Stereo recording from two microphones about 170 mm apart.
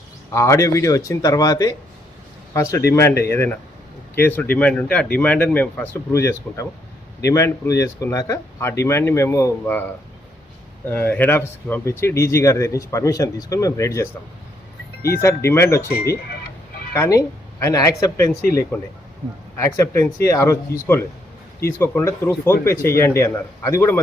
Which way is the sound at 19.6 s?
15° left (ahead or behind).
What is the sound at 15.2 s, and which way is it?
Speech, 15° left (ahead or behind).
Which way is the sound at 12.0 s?
15° left (ahead or behind).